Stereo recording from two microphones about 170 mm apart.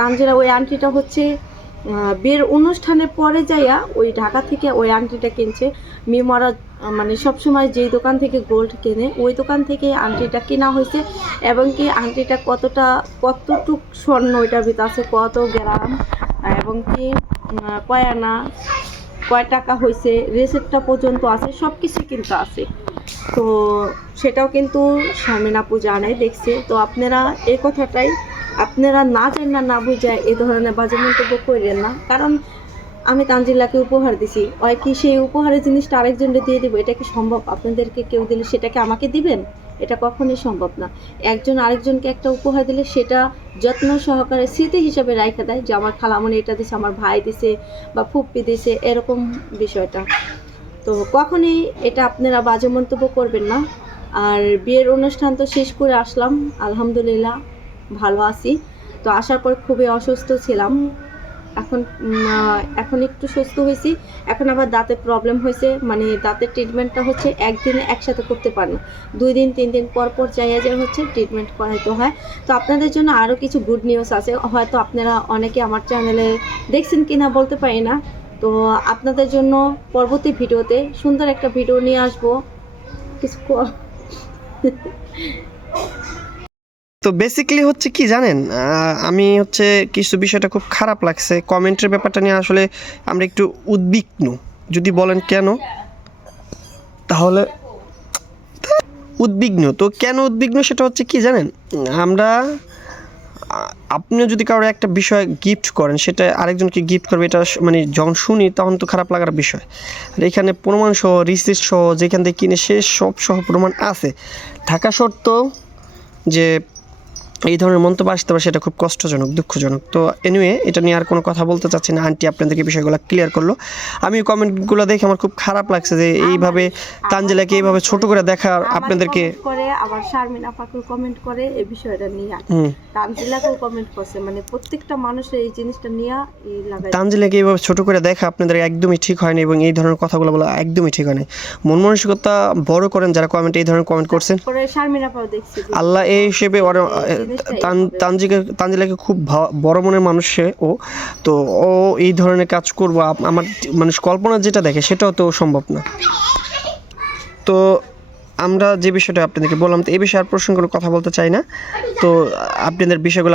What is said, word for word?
তানজিরা ওই আন্টিটা হচ্ছে বিয়ের অনুষ্ঠানের পরে যাইয়া ওই ঢাকা থেকে ওই আন্টিটা কিনছে। মিমরা মানে সবসময় যেই দোকান থেকে গোল্ড কেনে ওই দোকান থেকে আন্টিটা কেনা হয়েছে, এবং কি আন্টিটা কতটা কতটুক স্বর্ণ ওইটার ভিতরে আছে, কত গ্রাম এবং কি কয় আনা কয় টাকা হয়েছে রেসিপ্টটা পর্যন্ত আছে, সব কিছুই কিন্তু আছে। তো সেটাও কিন্তু শারমিন আপু জানে, দেখছে। তো আপনারা এই কথাটাই আপনারা না জানেন না না বুঝায় এই ধরনের বাজে মন্তব্য করেন না, কারণ আমি তানজিলাকে উপহার দিছি, ওই কি সেই উপহারের জিনিসটা আরেকজনকে দিয়ে দেবো? এটা কি সম্ভব? আপনাদেরকে কেউ দিলে সেটাকে আমাকে দিবেন? এটা কখনোই সম্ভব না। একজন আরেকজনকে একটা উপহার দিলে সেটা যত্ন সহকারে স্মৃতি হিসাবে রাখা দেয়, যে আমার খালামণি এটা দিছে, আমার ভাই দিছে বা ফুপ্পি দিছে, এরকম বিষয়টা। তো কখনোই এটা আপনারা বাজে মন্তব্য করবেন না। আর বিয়ের অনুষ্ঠান তো শেষ করে আসলাম, আলহামদুলিল্লাহ ভালো আছি। তো আসার পর খুবই অসুস্থ ছিলাম, এখন এখন একটু সুস্থ হয়েছি। এখন আবার দাঁতের প্রবলেম হয়েছে, মানে দাঁতের ট্রিটমেন্টটা হচ্ছে একদিনে একসাথে করতে পারে না, দুই দিন তিন দিন পর পর চাইয়া যায় হচ্ছে ট্রিটমেন্ট করাইতে হয়। তো আপনাদের জন্য আরও কিছু গুড নিউজ আছে, হয়তো আপনারা অনেকে আমার চ্যানেলে দেখছেন কি না বলতে পারি না। তো আপনাদের জন্য পরবর্তী ভিডিওতে সুন্দর একটা ভিডিও নিয়ে আসবো। কিছু তো বেসিক্যালি হচ্ছে কি জানেন, আমি হচ্ছে কিছু বিষয়টা খুব খারাপ লাগছে, কমেন্টের ব্যাপারটা নিয়ে আসলে আমরা একটু উদ্বিগ্ন। যদি বলেন কেন, তাহলে উদ্বিগ্ন। তো কেন উদ্বিগ্ন সেটা হচ্ছে কি জানেন, আমরা আপনি যদি কারো একটা বিষয় গিফট করেন, সেটা আরেকজনকে গিফট করবে, এটা মানে যখন শুনি তখন তো খারাপ লাগার বিষয়। আর এখানে প্রমাণ সহ রিসিপ্ট সহ যেখান থেকে কিনে সে সব সহ প্রমাণ আছে, থাকা সত্ত্বেও যে এই ধরনের মন্তব্য আসতে পারে সেটা খুব কষ্টজনক, দুঃখজনক। তো এনিওয়ে এটা নিয়ে আর কোনো কথা বলতে চাচ্ছি না। আন্টি আপনাদেরকে বিষয়গুলো ক্লিয়ার করলো। আমি কমেন্টগুলো দেখে আমার খুব খারাপ লাগছে যে এইভাবে তানজিলাকে এইভাবে ছোট করে দেখা আপনাদেরকে করে, আবার শারমিন আপাকে কমেন্ট করে এই বিষয়টা নিয়ে, তানজিলাকেও কমেন্ট করছে, মানে প্রত্যেকটা মানুষের এই জিনিসটা নিয়ে এই লাগায়। তানজিলাকে এইভাবে ছোট করে দেখা আপনাদের একদমই ঠিক হয়নি, এবং এই ধরনের কথাগুলো বলা একদমই ঠিক হয়নি। মন মানসিকতা বড় করেন যারা কমেন্ট এই ধরনের কমেন্ট করছেন। শারমিন আপাও দেখছি আল্লাহ এই হিসেবে তানজিলাকে খুব বড় মনের মানুষ সে, ও তো ও এই ধরনের কাজ করবো আমার মানুষ কল্পনা যেটা দেখে সেটাও তো সম্ভব না। তো আমরা যে বিষয়টা আপনাদেরকে বললাম, তো এই বিষয়ে আর প্রসঙ্গে কোনো কথা বলতে চাই না। তো আপনাদের বিষয়গুলো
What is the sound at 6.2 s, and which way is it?
A woman's voice, 30° left (ahead or behind).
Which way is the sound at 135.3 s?
15° left (ahead or behind).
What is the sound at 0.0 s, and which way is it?
A woman's voice, 25° left (ahead or behind).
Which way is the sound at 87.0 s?
Centre (ahead or behind).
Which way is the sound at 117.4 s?
5° left (ahead or behind).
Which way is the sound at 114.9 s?
25° left (ahead or behind).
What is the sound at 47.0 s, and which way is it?
Speech, 30° left (ahead or behind).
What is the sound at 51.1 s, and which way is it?
Speech, 30° left (ahead or behind).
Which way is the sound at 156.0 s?
90° left.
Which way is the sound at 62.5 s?
25° left (ahead or behind).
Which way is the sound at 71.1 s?
30° left (ahead or behind).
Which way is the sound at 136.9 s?
Centre (ahead or behind).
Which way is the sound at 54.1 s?
30° left (ahead or behind).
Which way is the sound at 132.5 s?
5° left (ahead or behind).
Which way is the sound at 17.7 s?
25° left (ahead or behind).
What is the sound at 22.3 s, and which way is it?
Speech, 5° left (ahead or behind).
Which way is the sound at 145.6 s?
Centre (ahead or behind).